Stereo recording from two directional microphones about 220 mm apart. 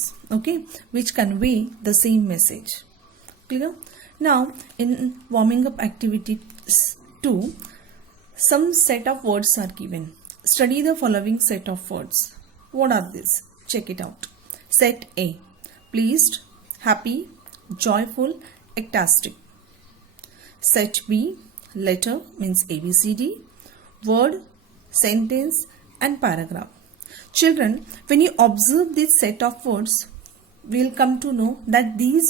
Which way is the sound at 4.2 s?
40° right (ahead or behind).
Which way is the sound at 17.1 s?
45° right (ahead or behind).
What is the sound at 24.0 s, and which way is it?
A woman's voice, 45° right (ahead or behind).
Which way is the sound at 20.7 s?
45° right (ahead or behind).